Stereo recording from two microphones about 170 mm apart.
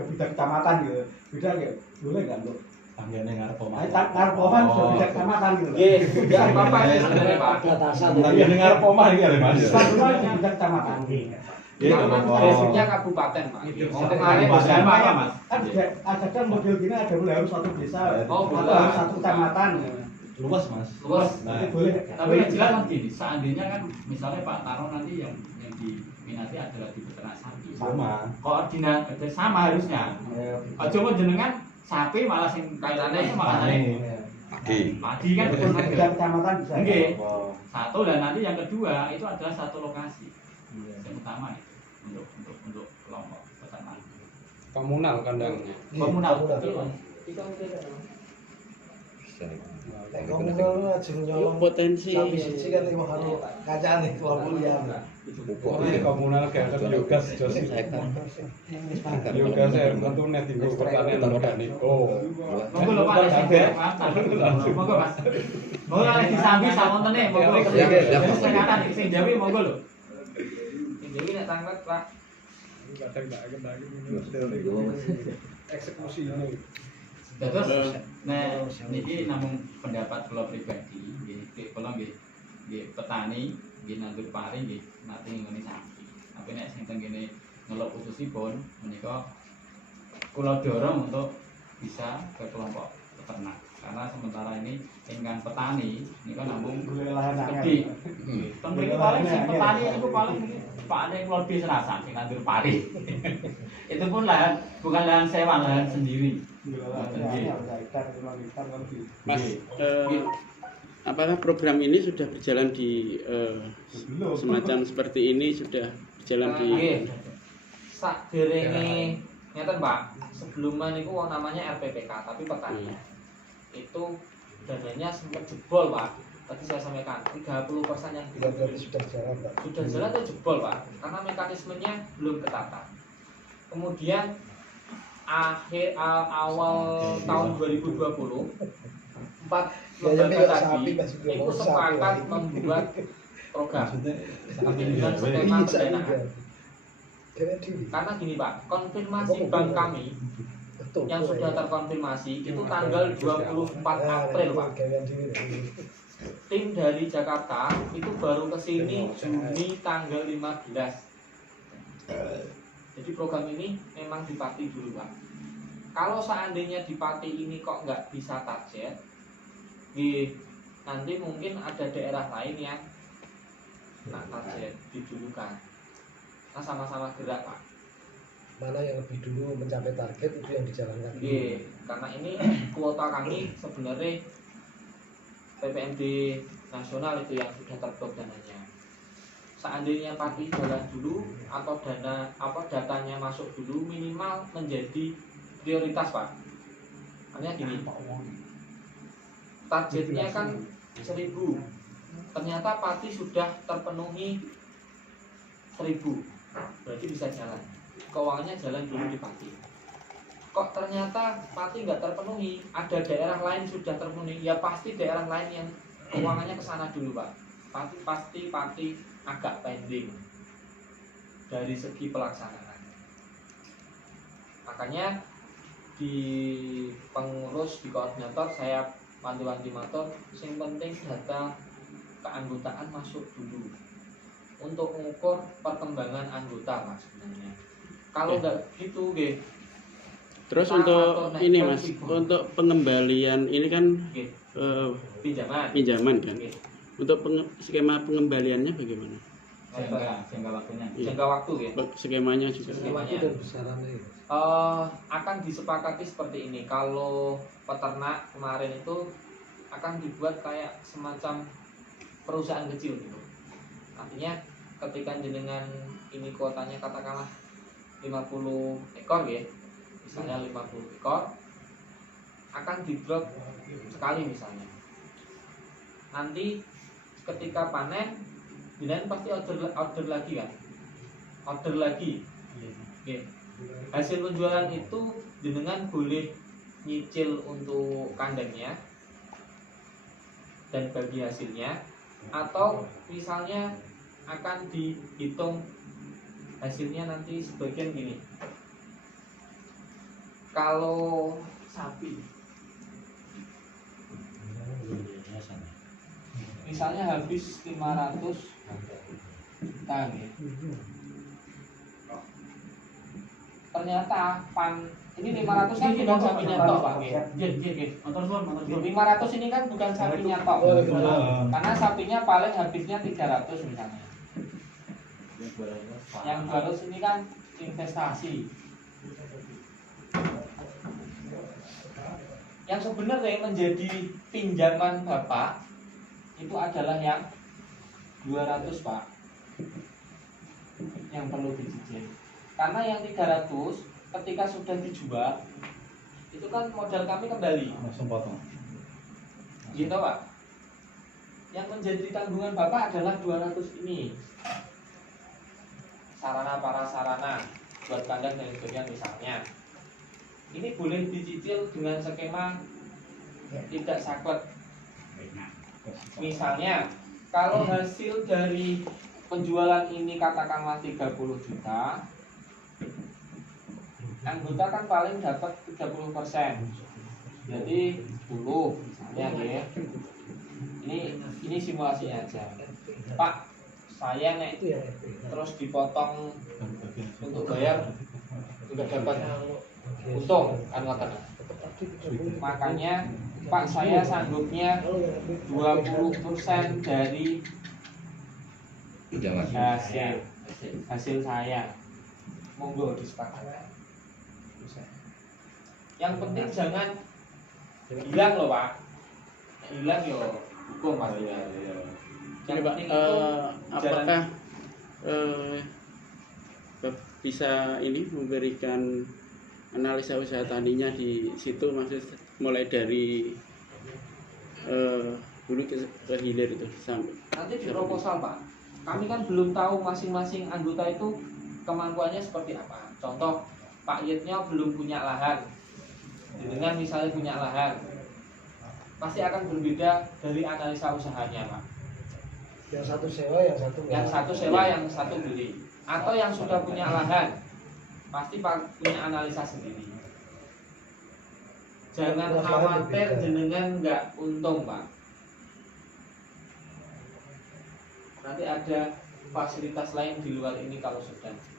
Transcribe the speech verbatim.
beda kecamatan gitu. Beda ya, boleh enggak untuk tanggane ngarep omah. Ayo ngarep omah sudah beda kecamatan gitu. Nggih, enggak apa-apa sebenarnya Pak. Batasan tanggane ngarep omah iki ya Mas. Sebenarnya beda kecamatan. Iya, basicnya kabupaten Pak. Kemarin apa Mas? Ada ada kan model gini ada boleh harus satu desa atau harus satu kecamatan. Luas Mas. Luas. Boleh. Tapi yang jelas nanti seandainya kan misalnya Pak Taro nanti yang yang diminati adalah di peternak sapi. Sama. Koordinat sama harusnya. Aja mau jenengan sapi malah sing kaitane malah padi. Padi kan peternak kecamatan bisa. Nggih. Satu dan nanti yang kedua itu adalah satu lokasi. Yang utama itu untuk untuk untuk kelompok peternak. Komunal kandangnya. Komunal betul. Komunal aja nyolong potensi sapi siji kan lima kali kacane dua puluh ya. Komunal kayak biogas jos. Biogas air mentunet di pertanian organik. Oh. Monggo lho Pak Mas. Monggo Mas. Monggo lek disambi samontene monggo kesehatan sing Jawi monggo lho. Sing Jawi nek tanglet Pak. Kadang tak kendang eksekusi ini. Terus, nah, ini namun pendapat kalau pribadi, gitu, kalau gitu, petani, gitu nandur pari, gitu, nanti ngene sapi. Tapi nek sing tengene ngelok khususipun, menika kula dorong untuk bisa ke kelompok peternak. Karena sementara ini ingkang petani, ini kan namun gede. Tentu paling sing petani itu paling Pak Ade kula dhewe serasan sing nandur pari. Itu pun lahan bukan lahan sewa, lahan sendiri. Mas, eh, apakah program ini sudah berjalan di eh, semacam seperti ini sudah berjalan di sak derenge ngeten Pak, sebelumnya niku namanya R P P K tapi petani. Hmm. Itu dananya sempat jebol Pak. Tadi saya sampaikan tiga puluh persen yang sudah sudah jalan Pak. Sudah jalan atau jebol Pak? Karena mekanismenya belum ketata. Kemudian akhir awal tahun dua ribu dua puluh empat lembaga tadi itu sepakat membuat program dengan skema pendanaan. Karena gini Pak, konfirmasi bank kami yang sudah terkonfirmasi itu tanggal dua puluh empat April Pak. Tim dari Jakarta itu baru ke sini Juni tanggal lima belas. Jadi program ini memang di Pati dulu Pak. Kalau seandainya di Pati ini kok nggak bisa target, di nanti mungkin ada daerah lain yang nak target didulukan. Nah sama-sama gerak Pak. Mana yang lebih dulu mencapai target itu yang dijalankan. Iya, karena ini kuota kami sebenarnya P P M D nasional itu yang sudah terblok dananya. Seandainya Pati jalan dulu atau dana apa datanya masuk dulu minimal menjadi prioritas Pak. Artinya gini, targetnya kan seribu, ternyata Pati sudah terpenuhi seribu, berarti bisa jalan. Keuangannya jalan dulu di Pati. Kok ternyata Pati nggak terpenuhi, ada daerah lain sudah terpenuhi, ya pasti daerah lain yang keuangannya ke sana dulu Pak. Pati pasti Pati agak pending dari segi pelaksanaan. Makanya di pengurus di koordinator saya wanti-wanti matur, yang penting data keanggotaan masuk dulu. untuk mengukur perkembangan anggota Mas sebenarnya. Kalau enggak okay. gitu nggih. Terus nah, untuk ini Mas, figur. Untuk pengembalian ini kan okay. uh, pinjaman. Pinjaman kan. Okay. Untuk penge skema pengembaliannya bagaimana? Jangka, jangka waktunya. Iya. Jangka waktu ya. Skemanya juga. Skemanya uh, akan disepakati seperti ini. Kalau peternak kemarin itu akan dibuat kayak semacam perusahaan kecil gitu. Artinya ketika jenengan ini kuotanya katakanlah lima puluh ekor ya. Misalnya lima puluh ekor akan di-drop sekali misalnya. Nanti ketika panen jenengan pasti order order lagi kan, order lagi. Oke. Hasil penjualan itu jenengan boleh nyicil untuk kandangnya dan bagi hasilnya, atau misalnya akan dihitung hasilnya nanti sebagian gini. Kalau sapi, misalnya habis lima ratus juta ya. Ternyata pan ini lima ratus kan bukan sapinya tok Pak. lima ratus ini kan bukan sapinya tok. Karena sapinya paling habisnya tiga ratus misalnya. Yang dua ratus ini kan investasi. Yang sebenarnya menjadi pinjaman Bapak itu adalah yang dua ratus Pak, yang perlu dicicil. Karena yang tiga ratus ketika sudah dijual itu kan modal kami kembali. Gitu Pak. Yang menjadi tanggungan Bapak adalah dua ratus ini. Sarana prasarana buat kandang dan sebagainya misalnya. Ini boleh dicicil dengan skema tidak sakit. Misalnya kalau hasil dari penjualan ini katakanlah tiga puluh juta, anggota kan paling dapat tiga puluh persen. Jadi sepuluh misalnya ya. Ini ini simulasinya aja. Pak, saya nek terus dipotong untuk bayar juga dapat untung kan ngoten. Makanya Pak, saya sanggupnya dua puluh persen dari hasil hasil saya. Monggo disepakati. Yang penting jangan hilang loh Pak. Hilang yo hukum Mas. Yang penting itu uh, apakah uh, bisa ini memberikan analisa usaha taninya di situ, maksud mulai dari uh, dulu ke, ke hilir itu sampai nanti di proposal Pak. Kami kan belum tahu masing-masing anggota itu kemampuannya seperti apa. Contoh Pak Yitnya belum punya lahan, dengan misalnya punya lahan, pasti akan berbeda dari analisa usahanya Pak. Yang satu sewa, yang satu beli. Yang satu sewa, yang satu beli. Atau yang sudah punya lahan, pasti punya analisa sendiri. Jangan khawatir jenengan nggak untung Pak. Nanti ada fasilitas lain di luar ini kalau sudah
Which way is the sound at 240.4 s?
30° left (ahead or behind).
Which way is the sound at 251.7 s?
30° left (ahead or behind).